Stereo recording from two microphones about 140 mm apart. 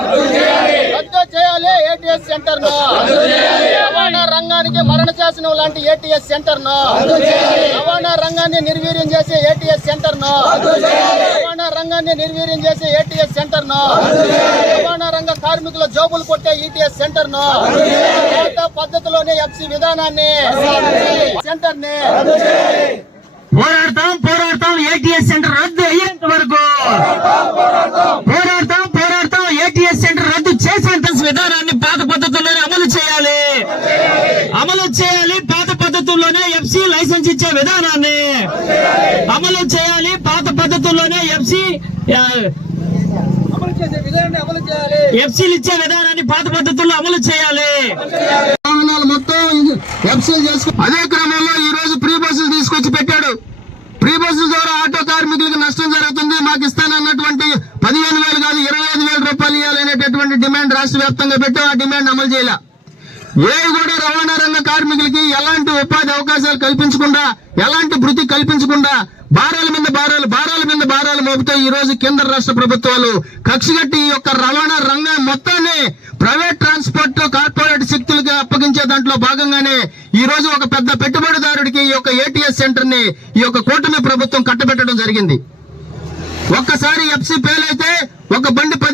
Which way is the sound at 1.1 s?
5° right (ahead or behind).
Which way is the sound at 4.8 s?
10° right (ahead or behind).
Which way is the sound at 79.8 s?
5° left (ahead or behind).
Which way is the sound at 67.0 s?
10° left (ahead or behind).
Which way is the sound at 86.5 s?
5° left (ahead or behind).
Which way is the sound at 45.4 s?
50° left (ahead or behind).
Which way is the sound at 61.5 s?
Centre (ahead or behind).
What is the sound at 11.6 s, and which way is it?
A man's voice, 10° right (ahead or behind).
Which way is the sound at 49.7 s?
30° left (ahead or behind).